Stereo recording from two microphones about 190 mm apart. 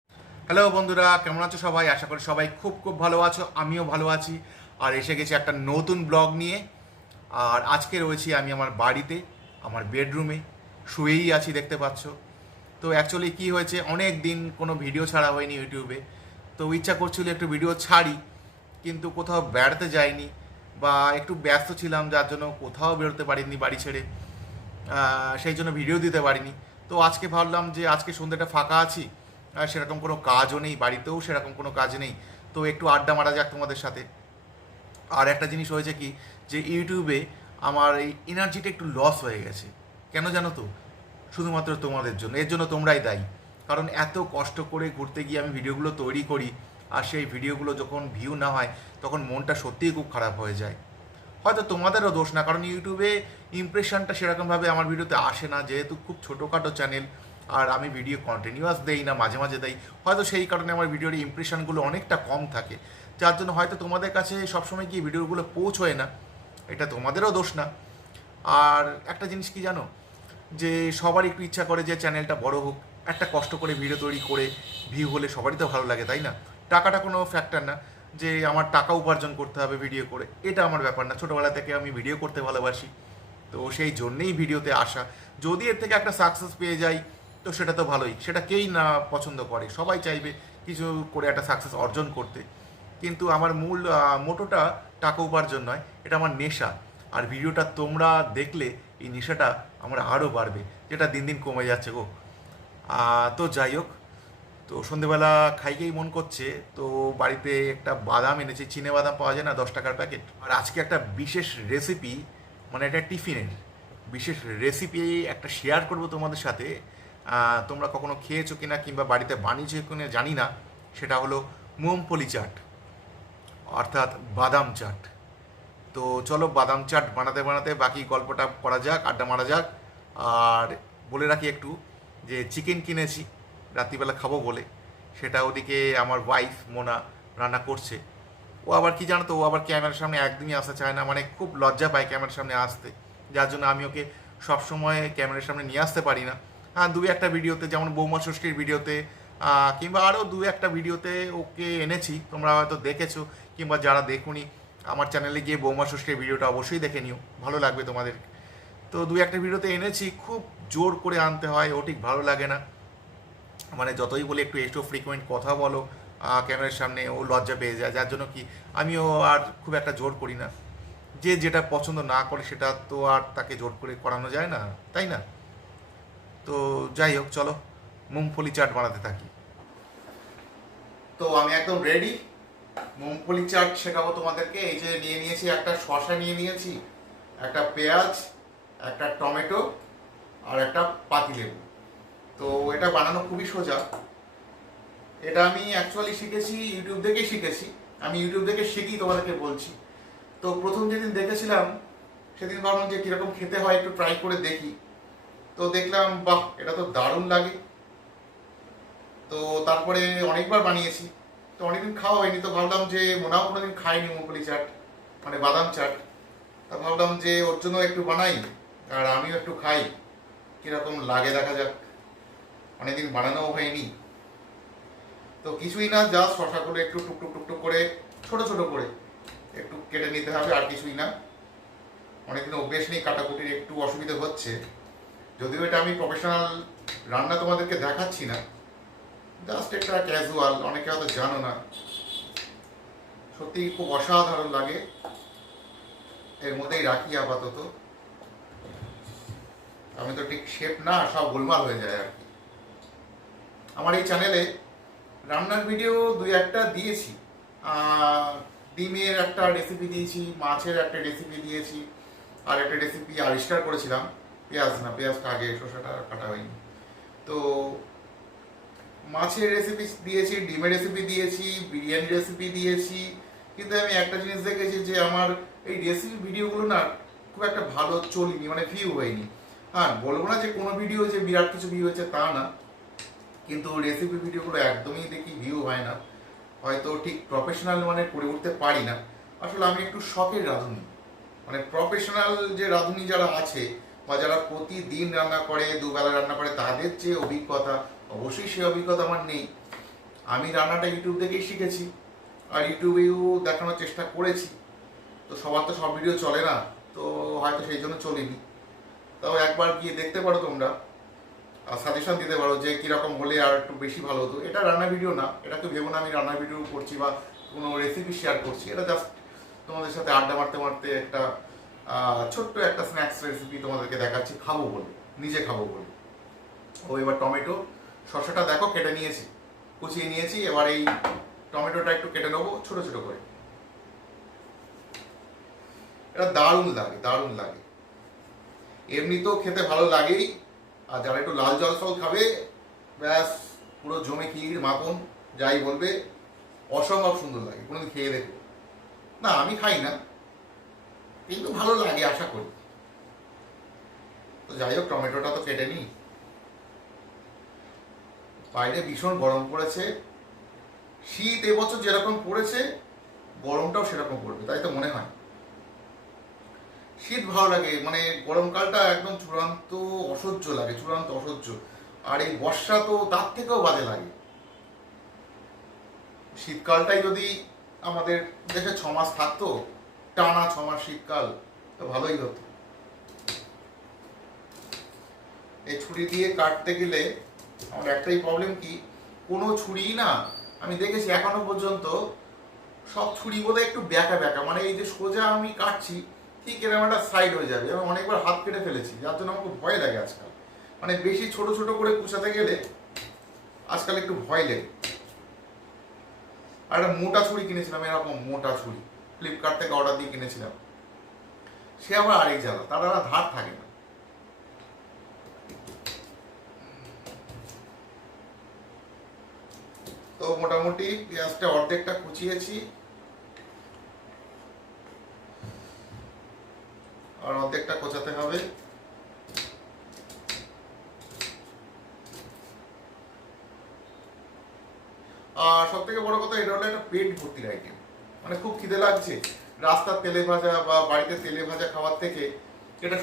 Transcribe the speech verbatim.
Hello বন্ধুরা, কেমন আছো সবাই? আশা করি সবাই খুব খুব ভালো আছো। আমিও ভালো আছি আর এসে গেছি একটা নতুন ব্লগ নিয়ে। আর আজকে রয়েছি আমি আমার বাড়িতে, আমার বেডরুমে শুয়েই আছি, দেখতে পাচ্ছ। তো অ্যাকচুয়ালি কী হয়েছে, অনেক দিন কোনো ভিডিও ছাড়া হয়নি ইউটিউবে, তো ইচ্ছা করছিল একটু ভিডিও ছাড়ি, কিন্তু কোথাও বেড়াতে যাইনি বা একটু ব্যস্ত ছিলাম, যার জন্য কোথাও বেরোতে পারিনি বাড়ি ছেড়ে, সেই জন্য ভিডিও দিতে পারিনি। তো আজকে ভাবলাম যে আজকে সন্ধ্যাটা ফাঁকা আছি, আর সেরকম কোনো কাজও নেই, বাড়িতেও সেরকম কোনো কাজ নেই, তো একটু আড্ডা মারা যাক তোমাদের সাথে। আর একটা জিনিস হয়েছে কি, যে ইউটিউবে আমার এই এনার্জিটা একটু লস হয়ে গেছে। কেন জানো তো? শুধুমাত্র তোমাদের জন্য, এর জন্য তোমরাই দায়ী। কারণ এত কষ্ট করে ঘুরতে গিয়ে আমি ভিডিওগুলো তৈরি করি, আর সেই ভিডিওগুলো যখন ভিউ না হয় তখন মনটা সত্যিই খুব খারাপ হয়ে যায়। হয়তো তোমাদেরও দোষ না, কারণ ইউটিউবে ইমপ্রেশনটা সেরকমভাবে আমার ভিডিওতে আসে না, যেহেতু খুব ছোটোখাটো চ্যানেল আর আমি ভিডিও কন্টিনিউয়াস দেই না, মাঝে মাঝে দেই, হয়তো সেই কারণে আমার ভিডিওর ইমপ্রেশনগুলো অনেকটা কম থাকে, যার জন্য হয়তো তোমাদের কাছে সবসময় গিয়ে ভিডিওগুলো পৌঁছয় না। এটা তোমাদেরও দোষ না। আর একটা জিনিস কি জানো, যে সবারই একটু ইচ্ছা করে যে চ্যানেলটা বড় হোক, একটা কষ্ট করে ভিডিও তৈরি করে ভিউ হলে সবারই তো ভালো লাগে, তাই না? টাকাটা কোনো ফ্যাক্টর না, যে আমার টাকা উপার্জন করতে হবে ভিডিও করে, এটা আমার ব্যাপার না। ছোটোবেলা থেকে আমি ভিডিও করতে ভালোবাসি, তো সেই জন্যেই ভিডিওতে আসা। যদি এর থেকে একটা সাকসেস পেয়ে যাই তো সেটা তো ভালোই, সেটা কেই না পছন্দ করে, সবাই চাইবে কিছু করে একটা সাকসেস অর্জন করতে। কিন্তু আমার মূল মোটোটা টাকা উপার্জন নয়, এটা আমার নেশা। আর ভিডিওটা তোমরা দেখলে এই নেশাটা আমার আরও বাড়বে, যেটা দিন দিন কমে যাচ্ছে গো। তো যাই হোক, তো সন্ধেবেলা খাইকেই মন করছে, তো বাড়িতে একটা বাদাম এনেছি, চিনে বাদাম পাওয়া যায় না, দশ টাকার প্যাকেট। আর আজকে একটা বিশেষ রেসিপি, মানে এটা টিফিনের বিশেষ রেসিপি একটা শেয়ার করব তোমাদের সাথে। তোমরা কখনো খেয়েছো কিনা কিংবা বাড়িতে বানিয়েছো কিনা জানি না, সেটা হলো মুংফলি চাট, অর্থাৎ বাদাম চাট। তো চলো বাদাম চাট বানাতে বানাতে বাকি গল্পটা করা যাক, আড্ডা মারা যাক। আর বলে রাখি একটু, যে চিকেন কিনেছি রাত্রিবেলা খাবো বলে, সেটা ওদিকে আমার ওয়াইফ মোনা রান্না করছে। ও আবার কি জানো তো, ও আবার ক্যামেরার সামনে একদমই আসতে চায় না, মানে খুব লজ্জা পায় ক্যামেরার সামনে আসতে, যার জন্য আমি ওকে সবসময় ক্যামেরার সামনে নিয়ে আসতে পারি না। হ্যাঁ, দু একটা ভিডিওতে, যেমন বৌমা ষষ্ঠীর ভিডিওতে কিংবা আরও দু একটা ভিডিওতে ওকে এনেছি, তোমরা হয়তো দেখেছো, কিংবা যারা দেখুনি আমার চ্যানেলে গিয়ে বৌমা ষষ্ঠীর ভিডিওটা অবশ্যই দেখে নিও, ভালো লাগবে তোমাদের। তো দু একটা ভিডিওতে এনেছি, খুব জোর করে আনতে হয়, ও ঠিক ভালো লাগে না, মানে যতই বলি একটু একটু ফ্রিকোয়েন্ট কথা বলো ক্যামেরার সামনে, ও লজ্জা পেয়ে যায়, যার জন্য কি আমিও আর খুব একটা জোর করি না। যে যেটা পছন্দ না করে সেটা তো আর তাকে জোর করে করানো যায় না, তাই না? তো যাই হোক, চলো মুংফলি চাট বানাতে থাকি। তো আমি একদম রেডি মুংফলি চাট শেখাবো তোমাদেরকে। এই যে নিয়ে নিয়েছি, একটা শসা নিয়ে নিয়েছি, একটা পেঁয়াজ, একটা টমেটো আর একটা পাতিলেবু। তো এটা বানানো খুবই সোজা। এটা আমি অ্যাকচুয়ালি শিখেছি ইউটিউব থেকেই শিখেছি, আমি ইউটিউব থেকে শিখি তোমাদেরকে বলছি। তো প্রথম যেদিন দেখেছিলাম সেদিন ভাবলাম যে কীরকম খেতে হয়, একটু ট্রাই করে দেখি। তো দেখলাম বাহ, এটা তো দারুণ লাগে। তো তারপরে অনেকবার বানিয়েছি, তো অনেকদিন খাওয়া হয়নি, তো ভাবলাম যে মোনাও কোনোদিন খায়নি মুংফলি চাট, মানে বাদাম চাট। তা ভাবলাম যে ওর জন্য একটু বানাই আর আমিও একটু খাই, কীরকম লাগে দেখা যাক। অনেকদিন বানানোও হয়নি। তো কিছুই না, যা শসাগুলো একটু টুকটুক টুকটুক করে ছোটো ছোটো করে একটু কেটে নিতে হবে, আর কিছুই না। অনেকদিন অভ্যেস নেই, কাটাকুটির একটু অসুবিধা হচ্ছে। যদিও এটা আমি প্রফেশনাল রান্না তোমাদেরকে দেখাচ্ছি না, জাস্ট একটা ক্যাজুয়াল, অনেকে হয়তো জানো না, সত্যি খুব অসাধারণ লাগে। এর মধ্যেই রাখি আপাতত, আমি তো ঠিক শেপ না, সব গোলমাল হয়ে যায় আর কি। আমার এই চ্যানেলে রান্নার ভিডিও দুই একটা দিয়েছি, ডিমের একটা রেসিপি দিয়েছি, মাছের একটা রেসিপি দিয়েছি, আর একটা রেসিপি আবিষ্কার করেছিলাম, পেঁয়াজ না পেঁয়াজটা আগে, শসাটা কাটা হয়নি। তো মাছের রেসিপি দিয়েছি, ডিমের রেসিপি দিয়েছি, বিরিয়ানি রেসিপি দিয়েছি, কিন্তু আমি একটা জিনিস দেখেছি যে আমার এই রেসিপি ভিডিওগুলো না খুব একটা ভালো চলিনি, মানে ভিউ হয়নি। হ্যাঁ, বলবো না যে কোনো ভিডিও যে বিরাট কিছু ভিউ হয়েছে তা না, কিন্তু রেসিপি ভিডিওগুলো একদমই দেখি ভিউ হয় না, হয়তো ঠিক প্রফেশনাল মানে করে উঠতে পারি না। আসলে আমি একটু শখের রাঁধুনি, মানে প্রফেশনাল যে রাঁধুনি যারা আছে বা যারা প্রতিদিন রান্না করে, দুবেলা রান্না করে, তাদের যে অভিজ্ঞতা, অবশ্যই সেই অভিজ্ঞতা আমার নেই। আমি রান্নাটা ইউটিউব থেকেই শিখেছি, আর ইউটিউবেও দেখানোর চেষ্টা করেছি। তো সবার তো সব ভিডিও চলে না, তো হয়তো সেই জন্য চলেনি। তাও একবার গিয়ে দেখতে পারো তোমরা, আর সাজেশন দিতে পারো যে কীরকম হলে আর একটু বেশি ভালো হতো। এটা রান্না ভিডিও না, এটা তো ভেবো না আমি রান্না ভিডিও করছি বা কোনো রেসিপি শেয়ার করছি। এটা জাস্ট তোমাদের সাথে আড্ডা মারতে মারতে একটা ছোট্ট একটা স্ন্যাক্স রেসিপি তোমাদেরকে দেখাচ্ছি, খাবো বলে, নিজে খাবো বলে। ও এবার টমেটো শসাটা দেখো কেটে নিয়েছি, কুচিয়ে নিয়েছি। এবার এই টমেটোটা একটু কেটে নেবো ছোটো ছোটো করে। এটা দারুণ লাগে, দারুণ লাগে, এমনিতেও খেতে ভালো লাগেই। আর যারা একটু লাল জল ফল খাবে, ব্যাস পুরো জমে ক্ষীর মাখন যাই বলবে, অসম্ভব সুন্দর লাগে। কোনোদিন খেয়ে দেখো না, আমি খাই না কিন্তু ভালো লাগে আশা করি। তো যাই হোক, টমেটোটা তো কেটে নিই। বাইরে ভীষণ গরম পড়েছে, শীত এবছর যেরকম পড়েছে গরমটাও সেরকম পড়বে, তাই তো মনে হয়। শীত ভালো লাগে, মানে গরমকালটা একদম চূড়ান্ত অসহ্য লাগে, চূড়ান্ত অসহ্য। আর এই বর্ষা তো তার থেকেও বাজে লাগে। শীতকালটাই যদি আমাদের দেশে ছ মাস থাকতো, টানা ছ মাস শীতকাল, তো ভালোই হতো। এই ছুরি দিয়ে কাটতে গেলে আমার একটাই প্রবলেম, কি কোনো ছুরি না আমি দেখেছি এখনো পর্যন্ত সব ছুরি বোধহয় একটু ব্যাকা ব্যাকা, মানে এই যে সোজা আমি কাটছি ঠিক এরকম একটা সাইড হয়ে যাবে। আমি অনেকবার হাত কেটে ফেলেছি, যার জন্য আমার খুব ভয় লাগে আজকাল। মানে বেশি ছোট ছোট করে কুচাতে গেলে আজকাল একটু ভয় লাগে। আর একটা মোটা ছুরি কিনেছিলাম, এরকম মোটা ছুরি ফ্লিপকার্ট থেকে অর্ডার দিয়ে কিনেছিলাম, সে আবার আরেক জ্বালা, তার আর ধার থাকে না। তো মোটামুটি পেঁয়াজটা অর্ধেকটা কুচিয়েছি, আর অর্ধেকটা কোচাতে হবে। আর সব থেকে বড় কথা, এটা হলো একটা পেট ভর্তির আইটেম। মানে খুব খিদে লাগছে, রাস্তার তেলে ভাজা বা বাড়িতে তেলে ভাজা খাওয়ার থেকে এটা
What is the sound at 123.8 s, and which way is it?
Speech, centre (ahead or behind).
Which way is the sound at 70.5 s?
Centre (ahead or behind).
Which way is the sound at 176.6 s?
Centre (ahead or behind).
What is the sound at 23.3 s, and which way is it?
Speech, centre (ahead or behind).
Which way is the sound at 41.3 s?
5° left (ahead or behind).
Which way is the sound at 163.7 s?
Centre (ahead or behind).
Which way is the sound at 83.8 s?
5° left (ahead or behind).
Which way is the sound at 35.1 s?
Centre (ahead or behind).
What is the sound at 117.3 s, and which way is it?
Speech, centre (ahead or behind).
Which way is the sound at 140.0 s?
Centre (ahead or behind).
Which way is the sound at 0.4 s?
10° left (ahead or behind).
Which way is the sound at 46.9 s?
5° left (ahead or behind).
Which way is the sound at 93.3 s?
5° left (ahead or behind).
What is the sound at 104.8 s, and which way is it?
A man's voice, centre (ahead or behind).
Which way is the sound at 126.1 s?
Centre (ahead or behind).